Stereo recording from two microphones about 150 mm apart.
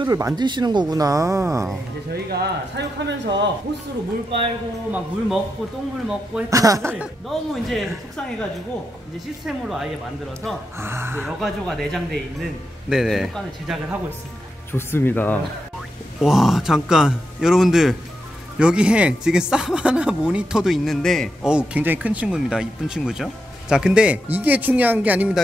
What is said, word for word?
를 만드시는 거구나. 네, 이제 저희가 사육하면서 호스로 물 빨고 막 물 먹고 똥물 먹고 했던 거를 너무 이제 속상해가지고 이제 시스템으로 아예 만들어서 아... 이제 여가조가 내장되어 있는 수족관을 제작을 하고 있습니다. 좋습니다. 와, 잠깐 여러분들, 여기에 지금 사바나 모니터도 있는데 어우 굉장히 큰 친구입니다. 이쁜 친구죠. 자, 근데 이게 중요한 게 아닙니다.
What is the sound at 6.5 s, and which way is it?
Speech, 20° right (ahead or behind).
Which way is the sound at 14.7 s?
15° left (ahead or behind).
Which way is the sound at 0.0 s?
25° right (ahead or behind).